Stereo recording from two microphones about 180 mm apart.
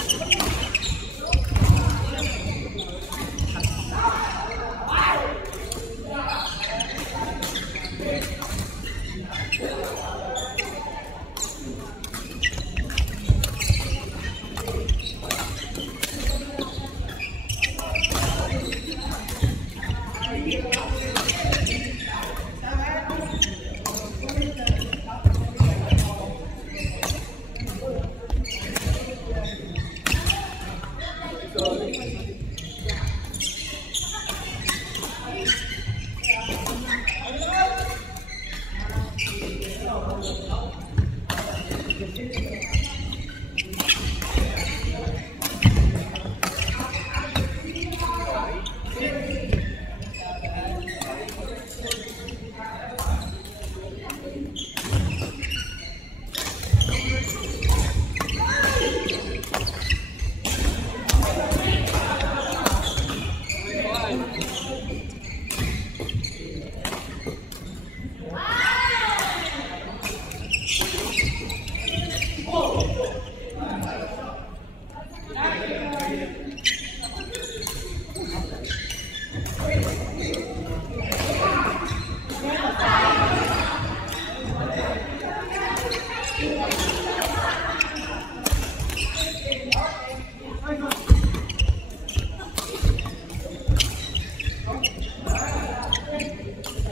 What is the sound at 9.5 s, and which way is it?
Basketball bounce, 10° right (ahead or behind).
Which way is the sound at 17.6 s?
5° right (ahead or behind).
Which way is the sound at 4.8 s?
35° right (ahead or behind).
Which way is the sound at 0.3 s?
10° left (ahead or behind).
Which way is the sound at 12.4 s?
5° right (ahead or behind).